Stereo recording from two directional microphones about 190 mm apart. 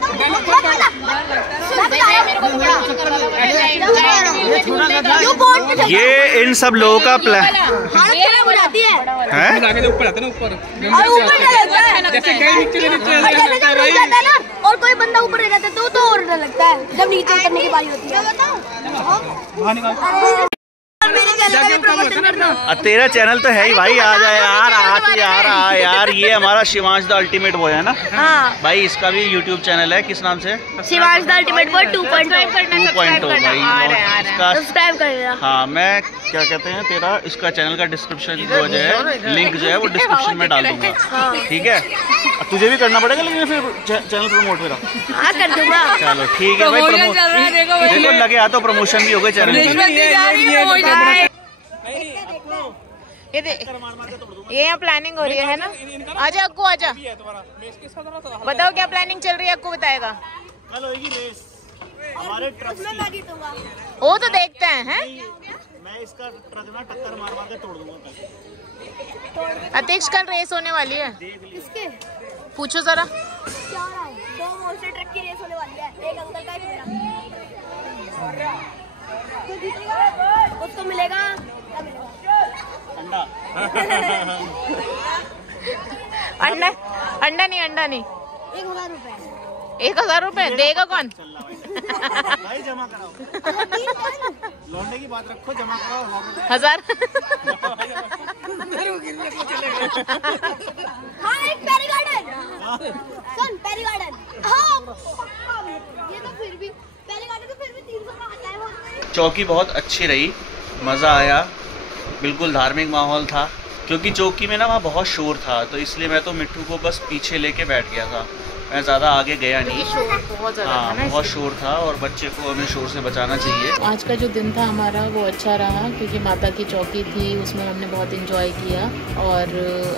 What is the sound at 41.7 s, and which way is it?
A child's voice, 50° right (ahead or behind).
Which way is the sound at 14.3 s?
5° left (ahead or behind).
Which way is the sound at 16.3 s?
20° right (ahead or behind).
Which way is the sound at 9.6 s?
65° right (ahead or behind).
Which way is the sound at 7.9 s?
35° left (ahead or behind).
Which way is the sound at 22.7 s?
5° left (ahead or behind).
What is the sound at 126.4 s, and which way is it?
Speech, 5° left (ahead or behind).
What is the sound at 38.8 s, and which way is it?
Speech, 5° left (ahead or behind).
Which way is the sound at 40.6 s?
25° right (ahead or behind).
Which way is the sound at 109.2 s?
Centre (ahead or behind).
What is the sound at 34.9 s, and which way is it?
Speech, centre (ahead or behind).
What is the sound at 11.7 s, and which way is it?
Speech, 65° right (ahead or behind).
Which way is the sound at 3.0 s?
35° right (ahead or behind).